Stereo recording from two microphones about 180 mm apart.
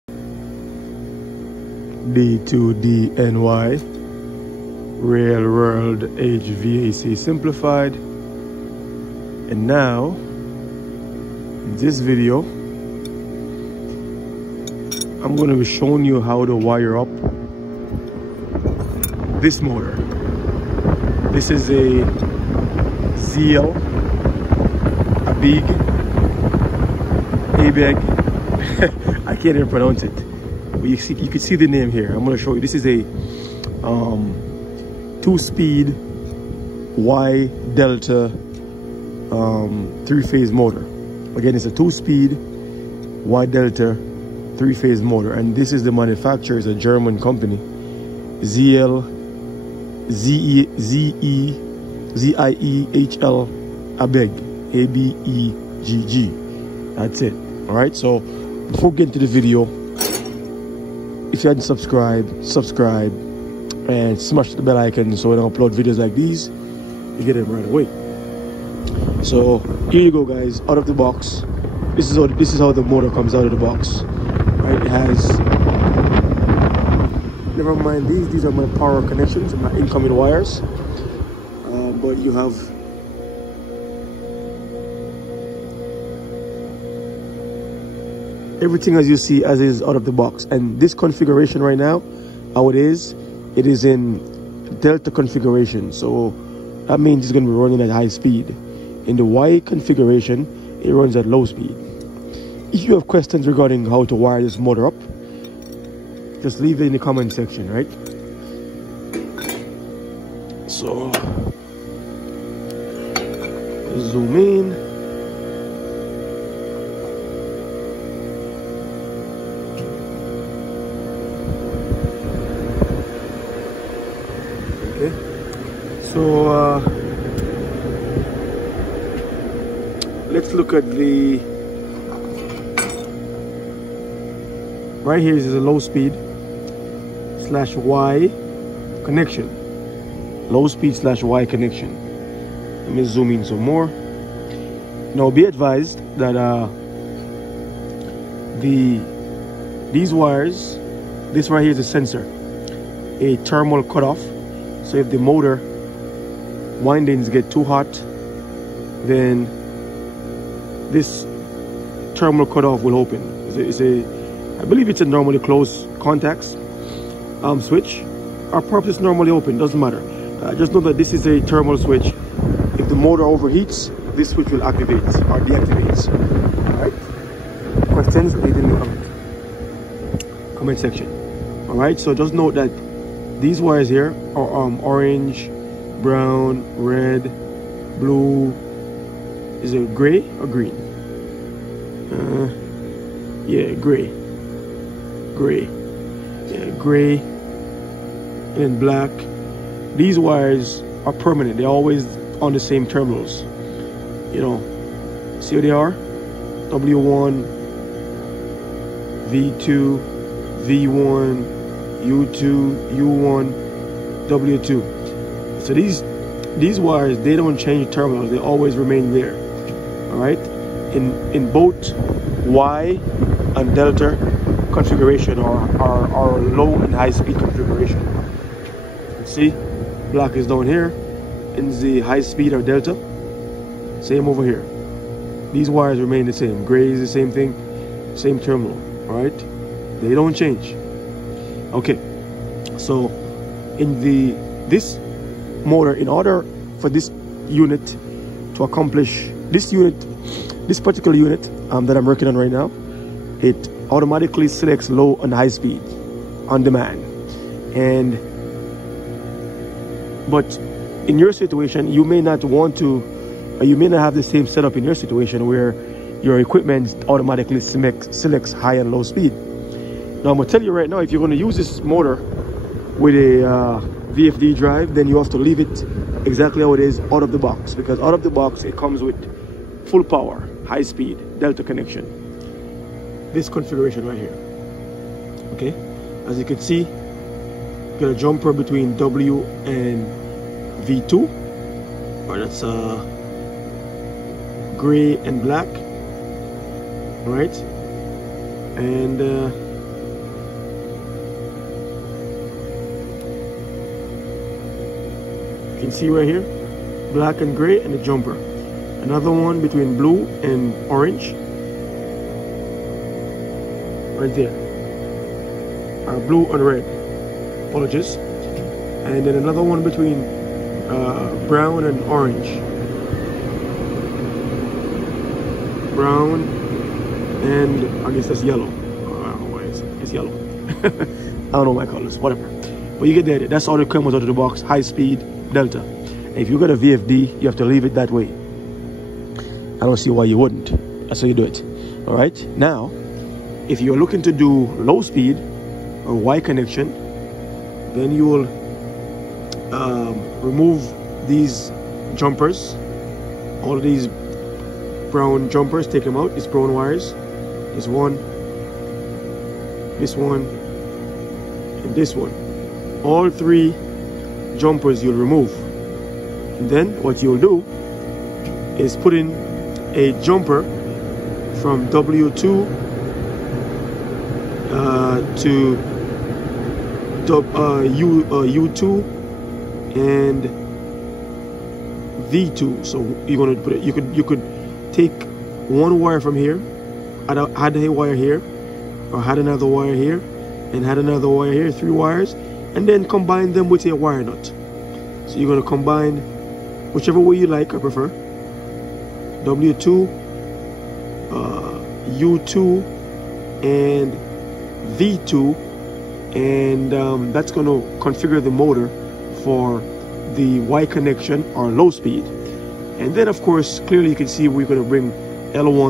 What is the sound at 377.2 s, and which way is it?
Speech, centre (ahead or behind).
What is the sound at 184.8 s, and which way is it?
Speech, 10° right (ahead or behind).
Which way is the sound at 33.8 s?
15° right (ahead or behind).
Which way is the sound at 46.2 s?
20° right (ahead or behind).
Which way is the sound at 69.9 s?
30° right (ahead or behind).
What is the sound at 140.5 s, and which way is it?
Speech, 5° right (ahead or behind).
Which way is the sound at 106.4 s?
15° right (ahead or behind).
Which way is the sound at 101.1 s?
25° right (ahead or behind).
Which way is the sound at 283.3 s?
5° right (ahead or behind).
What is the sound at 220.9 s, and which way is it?
Speech, 5° right (ahead or behind).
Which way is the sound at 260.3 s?
10° right (ahead or behind).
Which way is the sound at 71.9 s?
25° right (ahead or behind).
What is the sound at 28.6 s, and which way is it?
Speech, 10° right (ahead or behind).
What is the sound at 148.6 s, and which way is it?
Speech, 10° right (ahead or behind).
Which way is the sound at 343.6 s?
5° right (ahead or behind).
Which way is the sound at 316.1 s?
5° right (ahead or behind).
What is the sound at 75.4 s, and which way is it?
Wind noise, 40° left (ahead or behind).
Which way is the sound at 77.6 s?
15° right (ahead or behind).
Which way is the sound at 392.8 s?
Centre (ahead or behind).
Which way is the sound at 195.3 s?
10° right (ahead or behind).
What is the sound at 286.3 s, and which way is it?
Speech, 5° right (ahead or behind).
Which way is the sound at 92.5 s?
20° right (ahead or behind).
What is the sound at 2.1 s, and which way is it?
Speech, 15° right (ahead or behind).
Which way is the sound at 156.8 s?
10° right (ahead or behind).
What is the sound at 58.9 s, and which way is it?
Music, 25° right (ahead or behind).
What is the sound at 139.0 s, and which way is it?
Speech, 10° right (ahead or behind).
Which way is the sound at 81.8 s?
20° right (ahead or behind).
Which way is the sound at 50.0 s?
20° right (ahead or behind).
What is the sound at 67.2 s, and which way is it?
Speech, 15° right (ahead or behind).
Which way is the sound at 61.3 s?
20° right (ahead or behind).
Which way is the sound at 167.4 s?
10° right (ahead or behind).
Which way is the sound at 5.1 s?
5° right (ahead or behind).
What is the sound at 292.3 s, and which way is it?
Speech, 5° right (ahead or behind).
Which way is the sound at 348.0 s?
Centre (ahead or behind).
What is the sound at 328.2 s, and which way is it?
A man's voice, 5° right (ahead or behind).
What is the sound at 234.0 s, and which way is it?
Speech, 5° right (ahead or behind).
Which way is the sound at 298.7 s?
5° right (ahead or behind).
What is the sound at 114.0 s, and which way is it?
Music, 5° right (ahead or behind).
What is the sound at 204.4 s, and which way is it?
Speech, 5° right (ahead or behind).